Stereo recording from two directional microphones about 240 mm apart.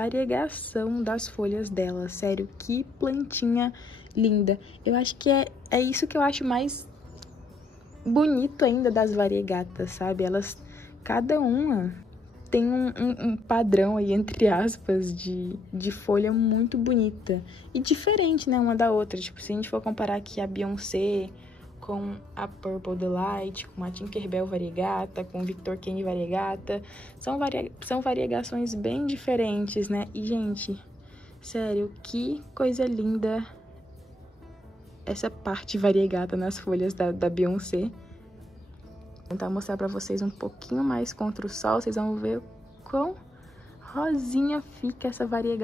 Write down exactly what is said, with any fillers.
variegação das folhas dela, sério, que plantinha linda. Eu acho que é, é isso que eu acho mais bonito ainda das variegatas, sabe? Elas, cada uma tem um, um, um padrão aí, entre aspas, de, de folha muito bonita e diferente, né, uma da outra. Tipo, se a gente for comparar aqui a Beyoncé com a Purple Delight, com a Tinkerbell variegata, com o Victor Kane variegata. São, varia... são variegações bem diferentes, né? E, gente, sério, que coisa linda essa parte variegata nas folhas da, da Beyoncé. Vou tentar mostrar pra vocês um pouquinho mais contra o sol, vocês vão ver quão rosinha fica essa variegação.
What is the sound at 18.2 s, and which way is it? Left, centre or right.
A woman's voice, centre.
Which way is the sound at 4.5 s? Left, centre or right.
Left.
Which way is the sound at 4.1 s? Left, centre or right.
Left.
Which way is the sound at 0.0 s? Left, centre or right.
Centre.